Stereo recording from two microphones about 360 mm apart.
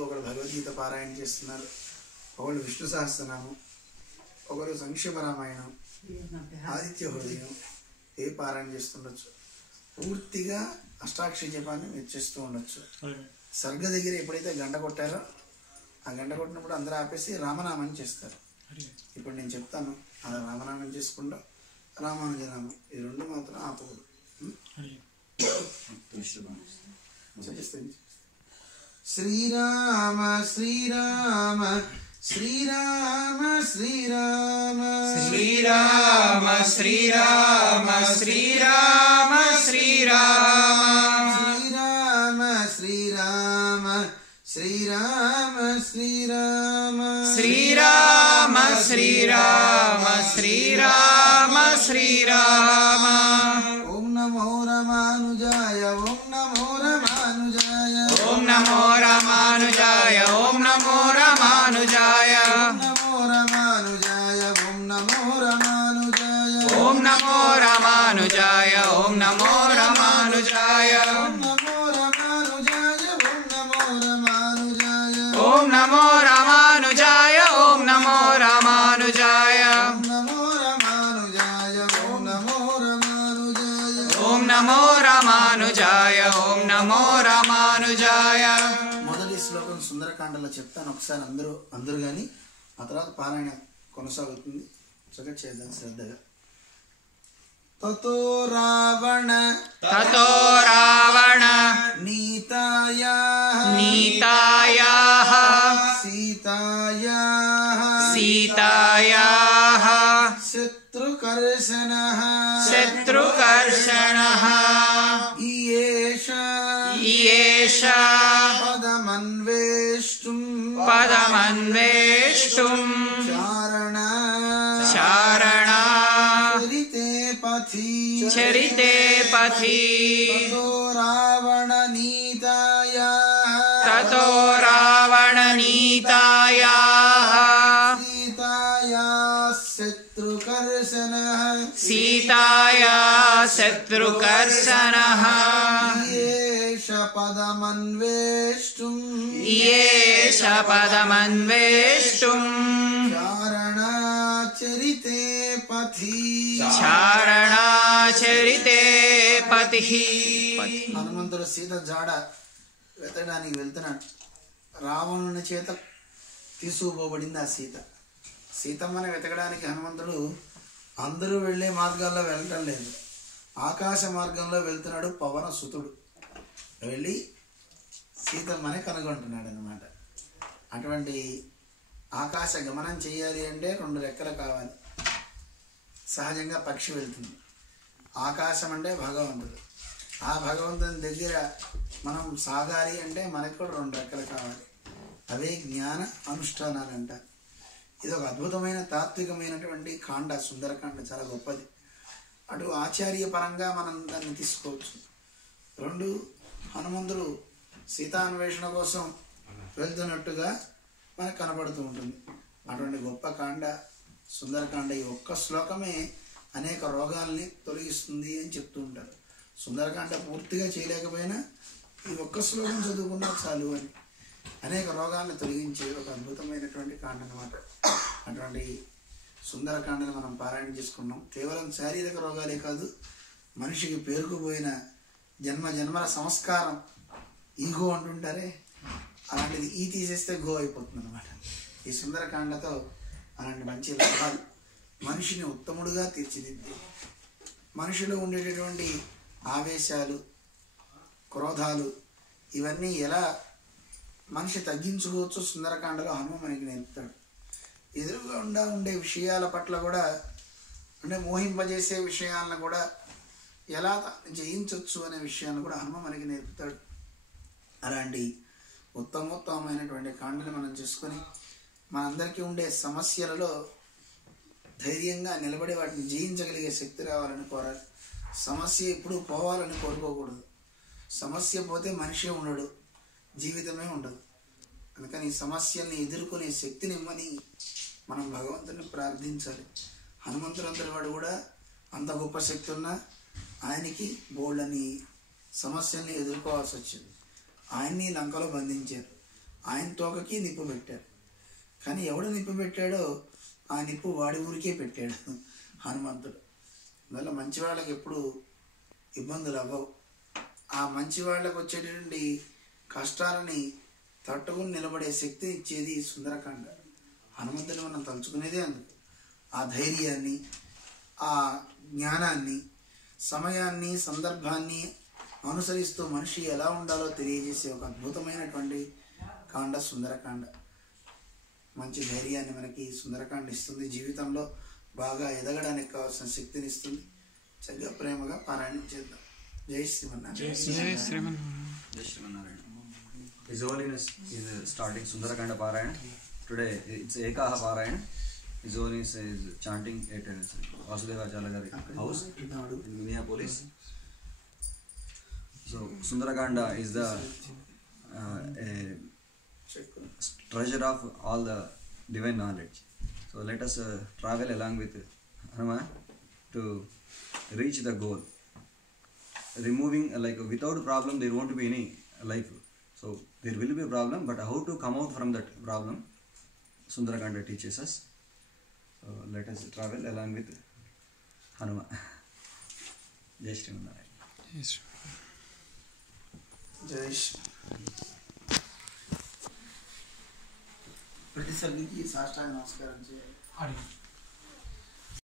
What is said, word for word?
ఒకరు భగవద్గీత పారాయణ చేస్తున్నారు, ఒకరు విష్ణు సహస్రనామం, ఒకరు సంక్షేమ రామాయణం, ఆదిత్య హృదయం ఏ పారాయణ చేస్తుండొచ్చు. పూర్తిగా అష్టాక్షరి జపాన్ని మీరు చేస్తూ ఉండొచ్చు. సర్గ దగ్గర ఎప్పుడైతే గంట కొట్టారో ఆ గంట కొట్టినప్పుడు అందరూ ఆపేసి రామనామాన్ని చేస్తారు. ఇప్పుడు నేను చెప్తాను, అలా రామనామం చేసుకుంటూ రామానుజనామం ఈ రెండు మాత్రం ఆపకూడదు. శ్రీరామ శ్రీరామ శ్రీరామ శ్రీరామ శ్రీరామ శ్రీరామ శ్రీరామ శ్రీరామ శ్రీరామ శ్రీరామ శ్రీరామ శ్రీరామ శ్రీరామ శ్రీరామ శ్రీరామ. ఓం నమో రామానుజాయ ఓం నమో రామానుజాయ ఓం నమో రామానుజాయ ఓం నమో రామానుజాయ నమో రామానుజాయ ఓం నమో రామానుజాయ ఓం నమో రామానుజాయ ఓం నమో రామానుజాయ ఓం నమో రామానుజాయ ఓం నమో రామానుజాయ ఓం నమో రామానుజాయ ఓం నమో రామానుజాయ ఓం నమో రామానుజాయ. మొదటి శ్లోకం సుందరకాండలో చెప్తాను, ఒకసారి అందరూ అందరూ కానీ ఆ తర్వాత పారాయణ కొనసాగుతుంది. చక్కగా చేద్దాం శ్రద్ధగా. తతో రావణ తతో రావణ నీతాయాః నీతాయాః సీతాయాః సీతాయాః శత్రుకర్షణః శత్రుకర్షణః ఈయేష ఈయేష పదమన్వేష్టుం పదమన్వేష్టుం చారణ చారణ చరితే పథి తతో రావణ నీతాయాః తతో రావణ నీతాయాః సీతాయాః శత్రుకర్షణః సీతాయాః శత్రుకర్షణః ఈయేష పదమన్వేష్టుం ఈయేష పదమన్వేష్టుం చారణాచరితే పథి చారణాచరితే పథి. హనుమంతుడు సీత జాడ వెతకడానికి వెళ్తున్నాడు. రావణుని చేత తీసుకుపోబడింది ఆ సీత. సీతమ్మని వెతకడానికి హనుమంతుడు అందరూ వెళ్ళే మార్గాల్లో వెళ్ళటం లేదు, ఆకాశ మార్గంలో వెళ్తున్నాడు. పవన సుతుడు వెళ్ళి సీతమ్మని కనుగొంటున్నాడు అన్నమాట. అటువంటి ఆకాశ గమనం చేయాలి అంటే రెండు రెక్కలు కావాలి. సహజంగా పక్షి వెళ్తుంది. ఆకాశం అంటే భగవంతుడు. ఆ భగవంతుని దగ్గర మనం సాగాలి అంటే మనకు కూడా రెండు రెక్కలు కావాలి. అవే జ్ఞాన అనుష్ఠానాలు అంటారు. ఇది ఒక అద్భుతమైన తాత్వికమైనటువంటి కాండ, సుందరకాండ చాలా గొప్పది. అటు ఆచార్య పరంగా మనం దాన్ని తీసుకోవచ్చు, రెండు హనుమంతుడు సీతాన్వేషణ కోసం వెళ్తున్నట్టుగా మనకు కనబడుతూ ఉంటుంది. అటువంటి గొప్ప కాండ సుందరకాండ. ఈ ఒక్క శ్లోకమే అనేక రోగాల్ని తొలగిస్తుంది అని చెప్తూ ఉంటారు. సుందరకాండ పూర్తిగా చేయలేకపోయినా ఈ ఒక్క శ్లోకం చదువుకున్నా చాలు అని అనేక రోగాలను తొలగించే ఒక అద్భుతమైనటువంటి కాండ అన్నమాట. అటువంటి సుందరకాండని మనం పారాయణ చేసుకున్నాం. కేవలం శారీరక రోగాలే కాదు, మనిషికి పేరుకుపోయిన జన్మ జన్మల సంస్కారం ఈగో అంటుంటారే, అలాంటిది ఈ తీసేస్తే గో అయిపోతుంది అనమాట. ఈ సుందరకాండతో అలాంటి మంచి లాభాలు మనిషిని ఉత్తముడుగా తీర్చిదిద్ది, మనిషిలో ఉండేటటువంటి ఆవేశాలు, క్రోధాలు ఇవన్నీ ఎలా మనిషి తగ్గించుకోవచ్చు సుందరకాండలో హనుమ మనకి నేర్పుతాడు. ఎదురుగా ఉండే విషయాల పట్ల కూడా అంటే మోహింపజేసే విషయాలను కూడా ఎలా జయించవచ్చు అనే విషయాన్ని కూడా హనుమ మనకి నేర్పుతాడు. అలాంటి ఉత్తమోత్తమైనటువంటి కాండని మనం చేసుకొని మనందరికీ ఉండే సమస్యలలో ధైర్యంగా నిలబడి వాటిని జయించగలిగే శక్తి రావాలని కోరాలి. సమస్య ఎప్పుడు పోవాలని కోరుకోకూడదు. సమస్య పోతే మనిషే ఉండడు, జీవితమే ఉండదు. అందుకని సమస్యల్ని ఎదుర్కొనే శక్తిని ఇమ్మని మనం భగవంతుని ప్రార్థించాలి. హనుమంతుడంతటి వాడు కూడా అంత గొప్ప శక్తి ఉన్నా ఆయనకి బోళ్ళని సమస్యల్ని ఎదుర్కోవాల్సి వచ్చింది. ఆయన్ని లంకలో బంధించారు, ఆయన తోకకి నిప్పు పెట్టారు. కానీ ఎవడు నిప్పు పెట్టాడో ఆ నిప్పు వాడి ఊరికే పెట్టాడు హనుమంతుడు. అందువల్ల మంచి వాళ్ళకి ఎప్పుడు ఇబ్బందులు అవ్వవు. ఆ మంచి వాళ్ళకు వచ్చేటటువంటి కష్టాలని తట్టుకుని నిలబడే శక్తి ఇచ్చేది సుందరకాండ. హనుమంతుని మనం తలుచుకునేదే అందుకు. ఆ ధైర్యాన్ని, ఆ జ్ఞానాన్ని, సమయాన్ని, సందర్భాన్ని అనుసరిస్తూ మనిషి ఎలా ఉండాలో తెలియజేసే ఒక అద్భుతమైనటువంటి కాండ సుందరకాండ. మంచి ధైర్యాన్ని మనకి సుందరకాండ ఇస్తుంది. జీవితంలో బాగా ఎదగడానికి కావాల్సిన శక్తిని ఇస్తుంది. చక్కగా ప్రేమగా పారాయణం చేద్దాం. జై Srimannarayana. His Holiness is starting Sundarakanda Parayana. Today it's Ekaha Parayana. His Holiness is chanting at Vasudeva Chalagari house in Minneapolis. So Sundarakanda is the uh, a treasure of all the divine knowledge. So let us uh, travel along with Hanuman to reach the goal. Removing uh, like without problem there won't be any life. So there will be a problem, but how to come out from that problem, Sundarakanda teaches us. So let us travel along with Hanuman. Jai Shri Narayana. Yes. Jai Shri. ప్రతి సభ్యునికి సాష్టాంగ నమస్కారం చేయాలి.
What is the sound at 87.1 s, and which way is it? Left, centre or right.
Chant, centre.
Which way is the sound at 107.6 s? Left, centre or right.
Centre.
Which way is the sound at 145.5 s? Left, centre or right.
Centre.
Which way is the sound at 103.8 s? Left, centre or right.
Centre.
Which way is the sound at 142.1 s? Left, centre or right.
Centre.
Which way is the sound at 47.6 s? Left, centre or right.
Centre.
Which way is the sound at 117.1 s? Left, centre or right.
Centre.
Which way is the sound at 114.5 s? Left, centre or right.
Centre.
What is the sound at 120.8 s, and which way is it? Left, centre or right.
Mantra, centre.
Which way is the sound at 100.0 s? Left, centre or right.
Centre.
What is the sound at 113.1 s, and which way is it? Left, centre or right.
Chant, centre.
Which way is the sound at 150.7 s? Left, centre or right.
Centre.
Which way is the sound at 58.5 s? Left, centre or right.
Centre.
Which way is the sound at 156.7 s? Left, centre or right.
Centre.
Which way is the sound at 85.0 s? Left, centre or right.
Centre.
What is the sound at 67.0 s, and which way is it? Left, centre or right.
Mantra, centre.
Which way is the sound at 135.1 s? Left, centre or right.
Centre.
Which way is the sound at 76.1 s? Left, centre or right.
Centre.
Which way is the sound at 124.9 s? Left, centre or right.
Centre.